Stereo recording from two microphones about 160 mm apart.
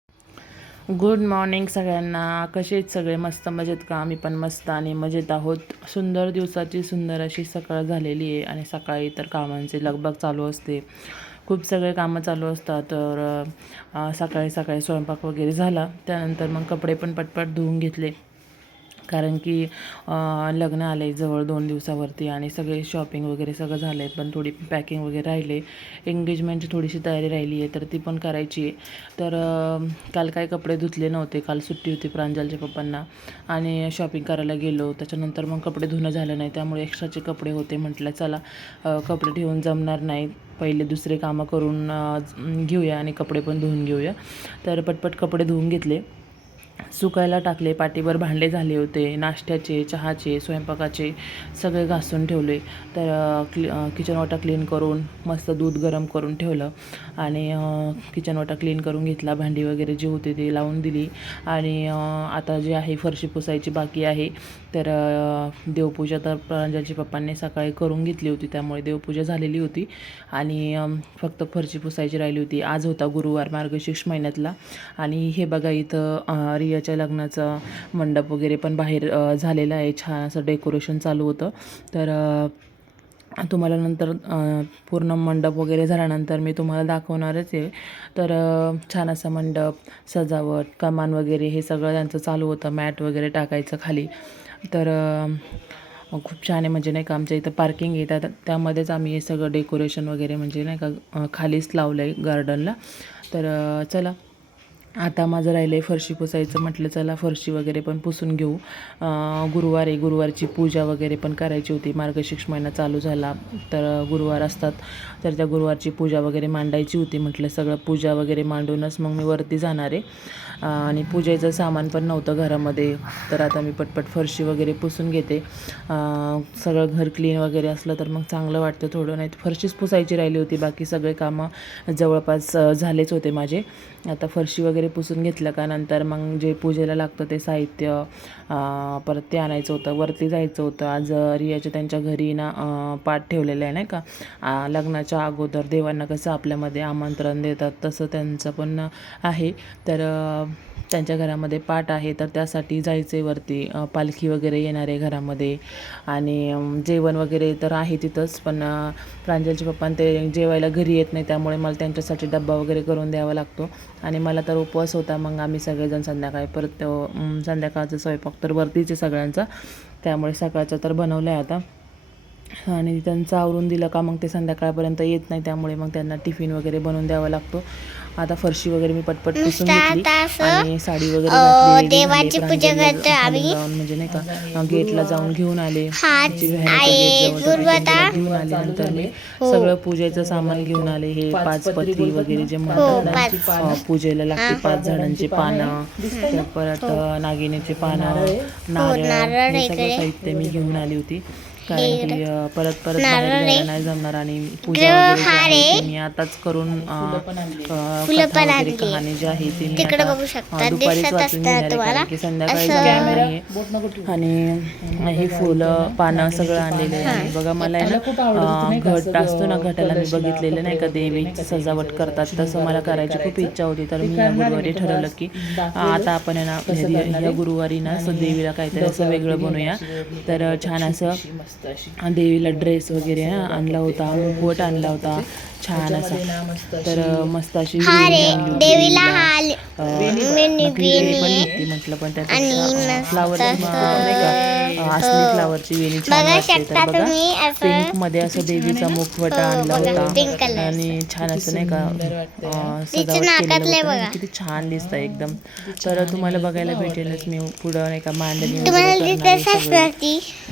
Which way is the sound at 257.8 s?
5° right (ahead or behind).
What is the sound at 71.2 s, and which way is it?
Speech, 5° right (ahead or behind).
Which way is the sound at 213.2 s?
65° left (ahead or behind).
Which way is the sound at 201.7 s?
5° left (ahead or behind).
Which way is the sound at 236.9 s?
Centre (ahead or behind).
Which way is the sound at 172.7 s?
20° right (ahead or behind).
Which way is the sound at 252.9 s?
Centre (ahead or behind).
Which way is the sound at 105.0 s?
10° right (ahead or behind).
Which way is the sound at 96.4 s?
5° right (ahead or behind).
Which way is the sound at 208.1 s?
Centre (ahead or behind).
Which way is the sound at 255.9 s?
5° left (ahead or behind).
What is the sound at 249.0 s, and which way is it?
Speech, centre (ahead or behind).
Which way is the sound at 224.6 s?
Centre (ahead or behind).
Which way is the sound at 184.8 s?
5° left (ahead or behind).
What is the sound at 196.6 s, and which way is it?
A child's voice, 5° right (ahead or behind).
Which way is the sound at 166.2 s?
Centre (ahead or behind).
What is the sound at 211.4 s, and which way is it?
A woman's voice, 15° left (ahead or behind).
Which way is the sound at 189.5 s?
Centre (ahead or behind).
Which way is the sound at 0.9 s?
5° right (ahead or behind).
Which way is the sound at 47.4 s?
10° right (ahead or behind).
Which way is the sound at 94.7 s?
5° right (ahead or behind).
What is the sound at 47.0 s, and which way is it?
Speech, 15° right (ahead or behind).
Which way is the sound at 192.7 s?
Centre (ahead or behind).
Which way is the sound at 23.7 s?
10° right (ahead or behind).